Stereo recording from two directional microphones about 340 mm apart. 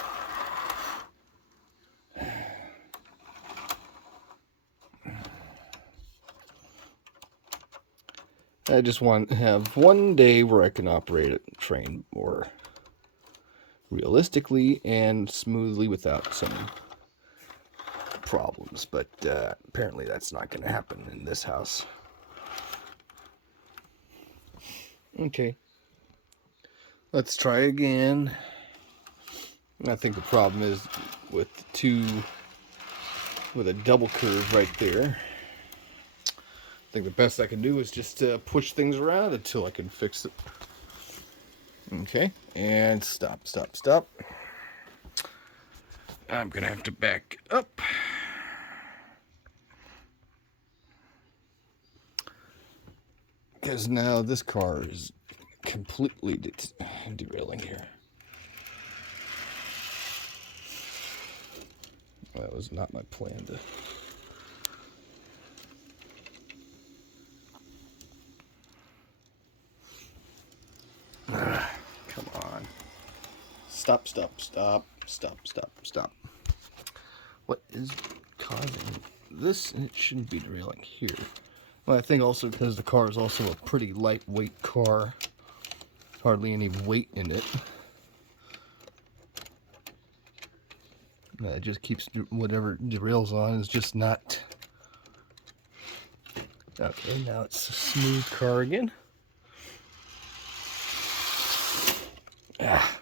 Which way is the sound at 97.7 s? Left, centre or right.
Centre.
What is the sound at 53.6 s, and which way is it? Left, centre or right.
Speech, centre.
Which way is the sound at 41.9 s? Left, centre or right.
Centre.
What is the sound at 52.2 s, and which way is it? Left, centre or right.
Clicking, centre.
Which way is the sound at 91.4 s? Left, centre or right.
Centre.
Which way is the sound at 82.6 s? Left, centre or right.
Centre.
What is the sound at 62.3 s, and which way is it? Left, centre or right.
Speech, centre.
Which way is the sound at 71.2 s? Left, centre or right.
Centre.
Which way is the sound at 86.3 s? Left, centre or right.
Centre.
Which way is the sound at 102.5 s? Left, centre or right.
Centre.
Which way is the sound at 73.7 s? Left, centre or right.
Left.